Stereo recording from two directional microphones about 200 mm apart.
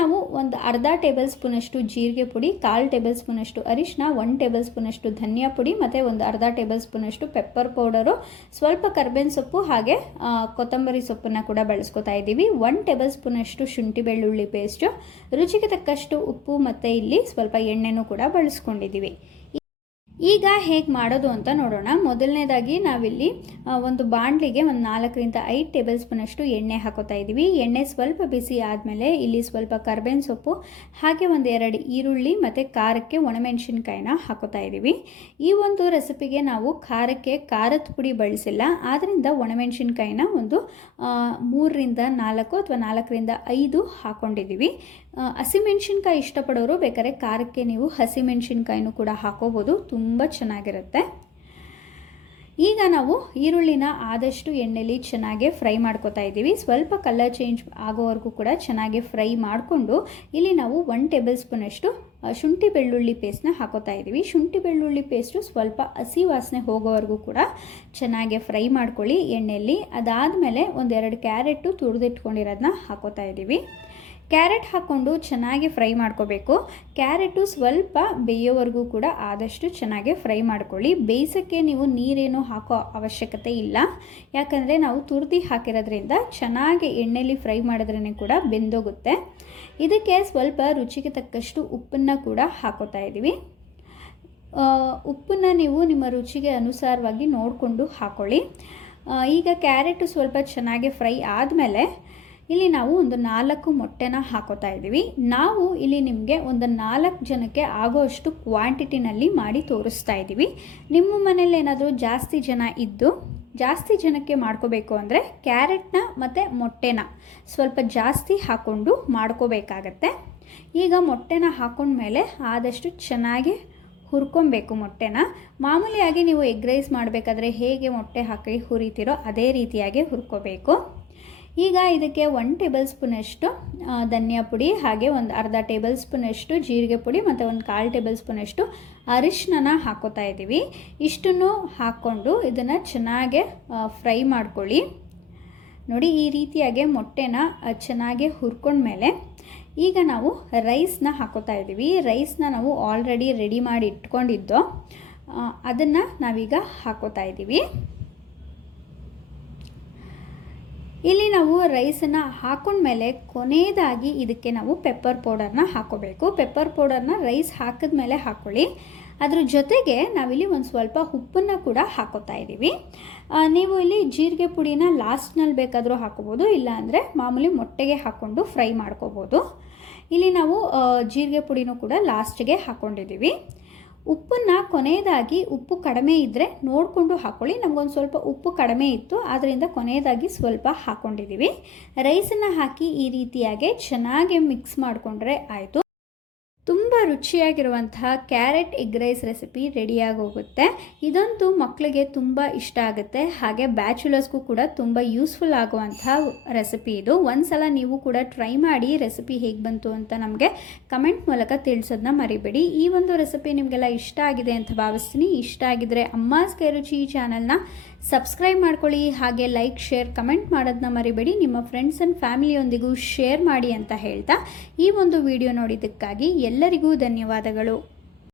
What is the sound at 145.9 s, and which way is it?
A woman's voice, 35° left (ahead or behind).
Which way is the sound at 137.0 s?
30° left (ahead or behind).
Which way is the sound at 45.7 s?
40° left (ahead or behind).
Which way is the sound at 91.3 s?
35° left (ahead or behind).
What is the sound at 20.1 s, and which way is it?
Speech, 40° left (ahead or behind).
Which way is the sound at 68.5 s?
40° left (ahead or behind).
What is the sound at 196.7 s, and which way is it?
A woman's voice, 40° left (ahead or behind).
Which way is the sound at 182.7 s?
35° left (ahead or behind).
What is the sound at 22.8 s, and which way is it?
A woman's voice, 35° left (ahead or behind).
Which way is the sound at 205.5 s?
40° left (ahead or behind).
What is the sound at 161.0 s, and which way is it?
A woman's voice, 35° left (ahead or behind).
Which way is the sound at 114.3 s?
35° left (ahead or behind).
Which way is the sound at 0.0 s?
35° left (ahead or behind).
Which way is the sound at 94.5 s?
35° left (ahead or behind).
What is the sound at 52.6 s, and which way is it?
A woman's voice, 35° left (ahead or behind).